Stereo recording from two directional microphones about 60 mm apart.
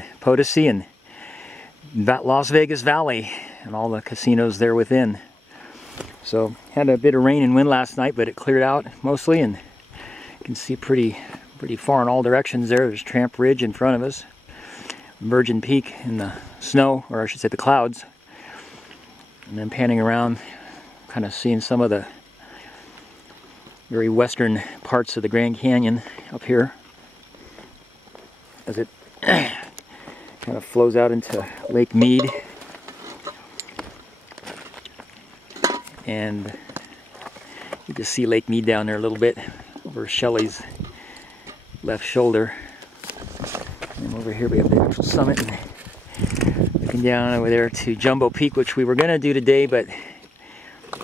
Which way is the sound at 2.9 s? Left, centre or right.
Centre.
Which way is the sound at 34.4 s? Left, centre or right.
Centre.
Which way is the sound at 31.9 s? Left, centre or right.
Centre.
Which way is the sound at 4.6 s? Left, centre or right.
Left.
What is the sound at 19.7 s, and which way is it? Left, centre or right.
Speech, centre.